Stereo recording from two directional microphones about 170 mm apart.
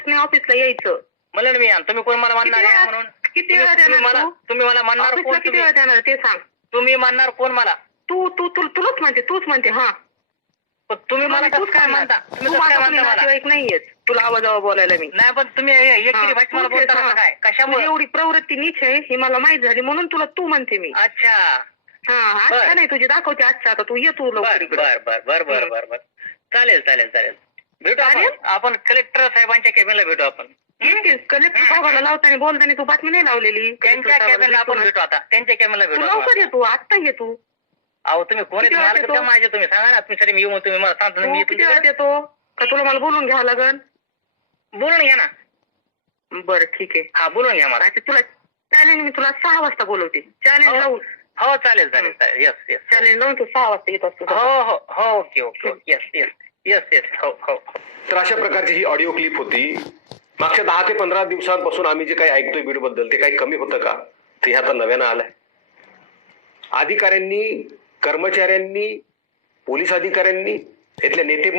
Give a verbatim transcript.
मी ऑफिसला यायचं मला मी तुम्ही कोण मला म्हणणार आहे म्हणून किती वेळा देणार तुम्ही मला म्हणणार कोण किती वेळा देणार ते सांग तुम्ही म्हणणार कोण मला तू तू तुलाच म्हणते तूच म्हणते हा पण तुम्ही मला कसं काय म्हणता तुम्ही काय म्हणता मला एक नाहीयेच तुला आवाजावर बोलायला मी नाही पण तुम्ही एकरी भाषेत मला बोलता काय कशामुळे एवढी प्रवृत्ती नीच आहे ही मला माहित झाली म्हणून तुला तू म्हणते मी अच्छा हा अच्छा नाही तुझी दाखवते अच्छा आता तू ये तू लवकर बर बर बर बर बर बर चालेल चालेल चालेल भेटू आपण आपण कलेक्टर साहेबांच्या कॅबिनला भेटू आपण कलेक्टर साहेबाला लावताना बोलताना तू बातमी नाही लावलेली त्यांच्या कॅबिनला आपण भेटू आता त्यांच्या कॅबिनला भेटू लवकर ये तू आत्ता ये तू अहो तुम्ही कोण माझे तुम्ही सांगा ना तुम्ही मी तुम्ही मला सांगतो मी किती वेळात येतो का तुला मला बोलून घ्यावं लागल बोलून घ्या ना बरं ठीक आहे हा बोलून घ्या मला तुला चॅलेंज मी तुला सहा वाजता बोलवते चॅलेंज लावून हो चालेल चालेल चालेल येस येस चॅलेंज लावून तू सहा वाजता येत असतो हो हो हो okay okay yes yes yes yes हो हो तर अशा प्रकारची ही ऑडिओ क्लिप होती मागच्या दहा ते पंधरा दिवसांपासून आम्ही जे काही ऐकतोय बीड बद्दल ते काही कमी होतं का ते आता नव्यानं आलंय अधिकाऱ्यांनी कर्मचाऱ्यांनी पोलीस अधिकाऱ्यांनी इथल्या नेते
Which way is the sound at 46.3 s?
40° left (ahead or behind).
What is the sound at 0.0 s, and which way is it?
Speech, 35° left (ahead or behind).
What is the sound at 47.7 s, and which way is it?
A man's voice, 35° left (ahead or behind).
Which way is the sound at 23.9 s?
35° left (ahead or behind).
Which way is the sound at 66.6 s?
35° left (ahead or behind).